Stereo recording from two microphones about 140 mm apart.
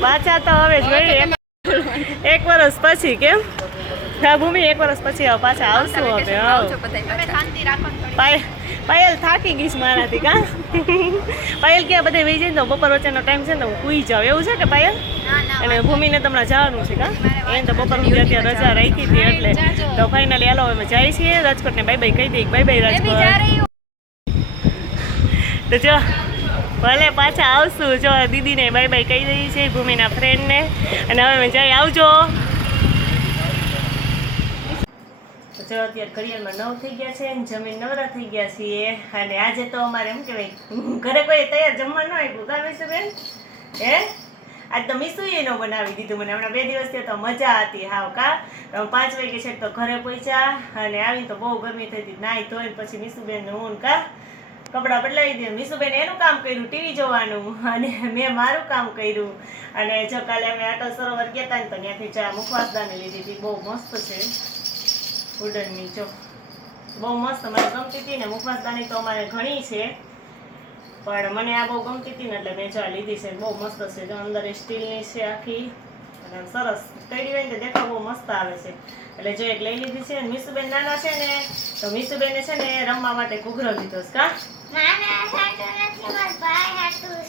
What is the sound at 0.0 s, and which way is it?
Speech, 20° right (ahead or behind).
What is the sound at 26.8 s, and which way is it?
Speech, centre (ahead or behind).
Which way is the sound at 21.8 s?
10° right (ahead or behind).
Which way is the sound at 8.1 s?
15° right (ahead or behind).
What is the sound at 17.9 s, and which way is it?
Speech, 10° right (ahead or behind).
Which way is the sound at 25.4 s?
5° right (ahead or behind).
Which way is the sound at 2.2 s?
10° right (ahead or behind).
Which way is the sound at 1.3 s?
90° left.